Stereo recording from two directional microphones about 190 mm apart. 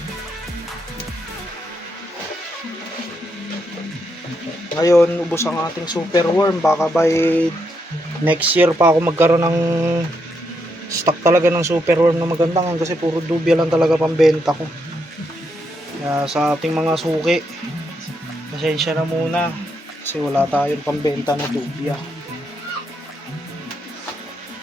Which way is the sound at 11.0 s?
15° right (ahead or behind).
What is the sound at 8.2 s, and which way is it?
Speech, 10° right (ahead or behind).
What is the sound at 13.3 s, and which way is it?
A man's voice, 10° right (ahead or behind).